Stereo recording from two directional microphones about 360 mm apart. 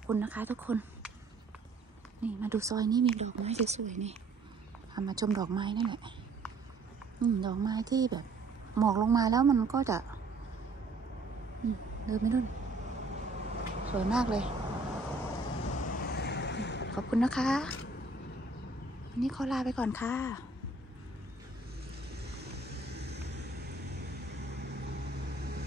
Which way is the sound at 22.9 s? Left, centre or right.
Right.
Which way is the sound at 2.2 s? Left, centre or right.
Centre.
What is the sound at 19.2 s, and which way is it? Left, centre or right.
A woman's voice, centre.